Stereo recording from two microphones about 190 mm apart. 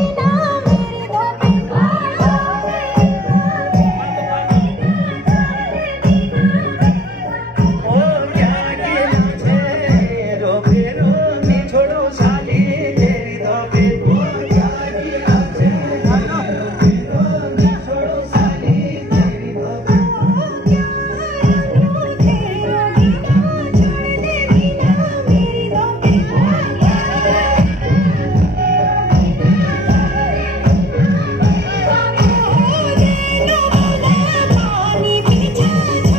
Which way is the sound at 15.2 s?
65° right (ahead or behind).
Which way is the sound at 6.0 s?
50° right (ahead or behind).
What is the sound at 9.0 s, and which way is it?
Music, 60° right (ahead or behind).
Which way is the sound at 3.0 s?
50° right (ahead or behind).